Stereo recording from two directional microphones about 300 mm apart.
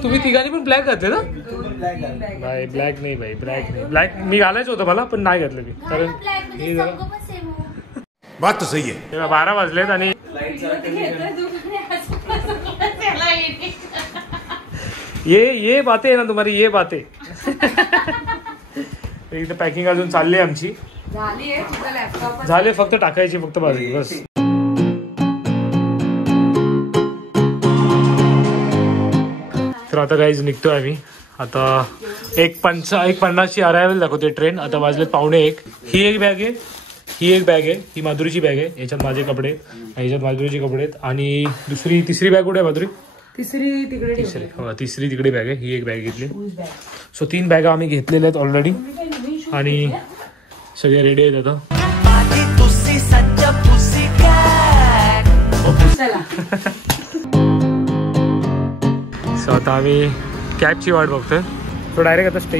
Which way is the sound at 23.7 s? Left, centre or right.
Centre.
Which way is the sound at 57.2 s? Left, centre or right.
Centre.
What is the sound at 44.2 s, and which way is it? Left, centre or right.
Speech, centre.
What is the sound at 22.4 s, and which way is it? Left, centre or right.
Speech, centre.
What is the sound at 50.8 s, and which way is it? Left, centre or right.
Speech, centre.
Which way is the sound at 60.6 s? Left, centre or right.
Centre.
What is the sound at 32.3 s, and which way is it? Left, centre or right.
A man's voice, centre.